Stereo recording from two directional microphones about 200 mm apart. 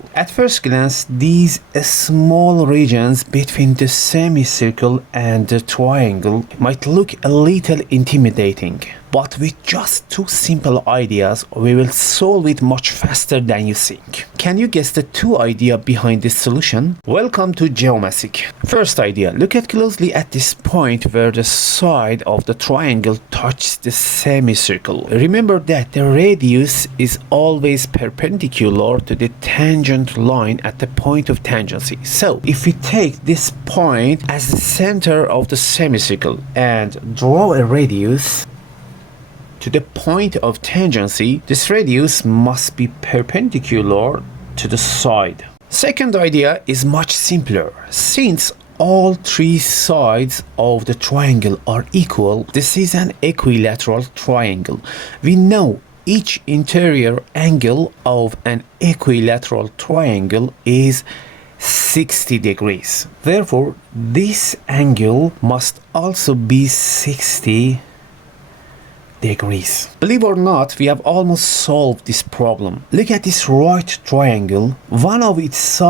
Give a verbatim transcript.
At first glance, these small regions between the semicircle and the triangle might look a little intimidating. But with just two simple ideas, we will solve it much faster than you think. Can you guess the two ideas behind this solution? Welcome to Geomagic. First idea, look at closely at this point where the side of the triangle touches the semicircle. Remember that the radius is always perpendicular to the tangent line at the point of tangency. So, if we take this point as the center of the semicircle and draw a radius to the point of tangency, this radius must be perpendicular to the side. Second idea is much simpler. Since all three sides of the triangle are equal, this is an equilateral triangle. We know each interior angle of an equilateral triangle is sixty degrees. Therefore, this angle must also be sixty degrees. Believe or not, we have almost solved this problem. Look at this right triangle. One of its sides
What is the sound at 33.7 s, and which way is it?
Speech, 45° right (ahead or behind).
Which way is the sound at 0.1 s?
45° right (ahead or behind).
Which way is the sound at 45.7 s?
45° right (ahead or behind).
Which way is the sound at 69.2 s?
35° right (ahead or behind).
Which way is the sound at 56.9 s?
50° right (ahead or behind).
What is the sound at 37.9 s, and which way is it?
Speech, 10° right (ahead or behind).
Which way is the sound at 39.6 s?
40° right (ahead or behind).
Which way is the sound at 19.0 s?
45° right (ahead or behind).